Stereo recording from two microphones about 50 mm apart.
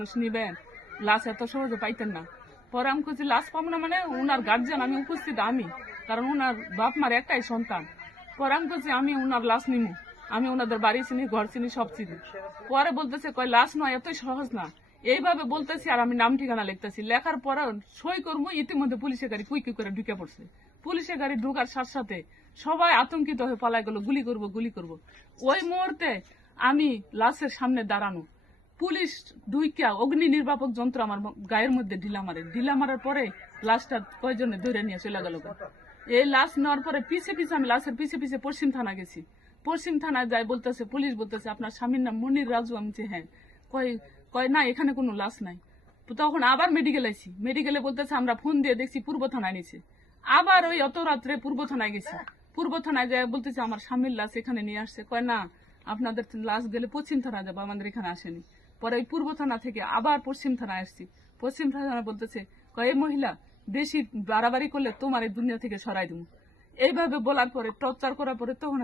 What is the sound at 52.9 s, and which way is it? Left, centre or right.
A woman's voice, centre.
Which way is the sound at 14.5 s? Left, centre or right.
Centre.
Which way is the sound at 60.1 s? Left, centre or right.
Right.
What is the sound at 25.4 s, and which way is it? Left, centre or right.
A man's voice, centre.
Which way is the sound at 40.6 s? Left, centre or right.
Centre.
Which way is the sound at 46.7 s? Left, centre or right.
Right.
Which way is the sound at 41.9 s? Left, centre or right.
Centre.